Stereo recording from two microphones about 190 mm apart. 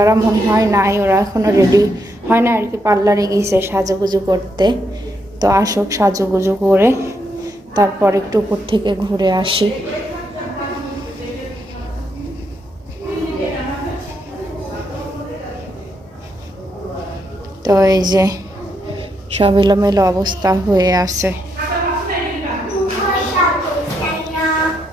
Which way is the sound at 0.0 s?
15° right (ahead or behind).